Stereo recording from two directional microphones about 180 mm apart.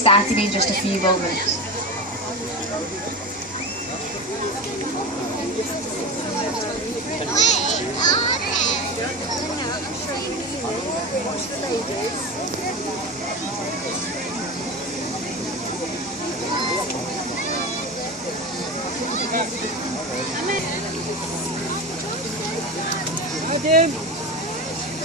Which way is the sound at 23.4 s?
45° right (ahead or behind).